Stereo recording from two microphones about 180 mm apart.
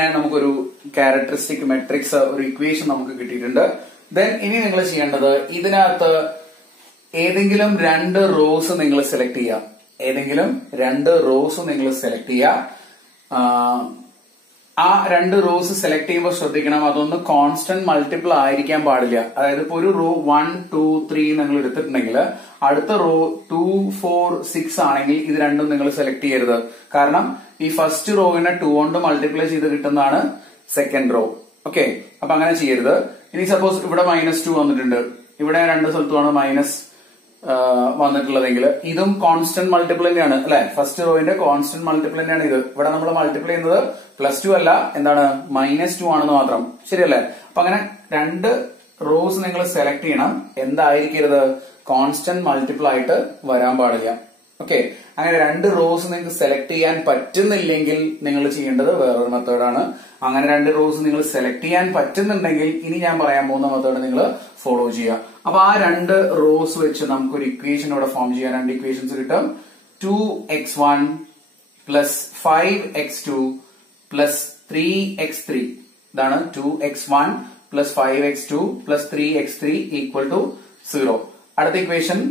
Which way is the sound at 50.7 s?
20° right (ahead or behind).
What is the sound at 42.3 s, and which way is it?
Speech, 20° right (ahead or behind).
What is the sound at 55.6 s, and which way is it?
Speech, 20° right (ahead or behind).